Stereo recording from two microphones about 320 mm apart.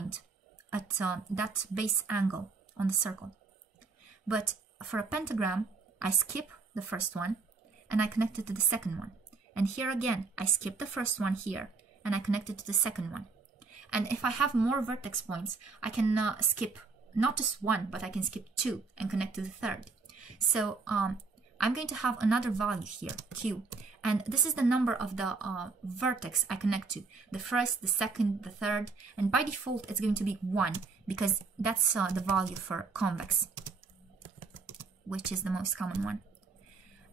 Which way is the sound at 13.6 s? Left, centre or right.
Right.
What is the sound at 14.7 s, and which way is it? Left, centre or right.
Speech, right.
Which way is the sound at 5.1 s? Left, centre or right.
Right.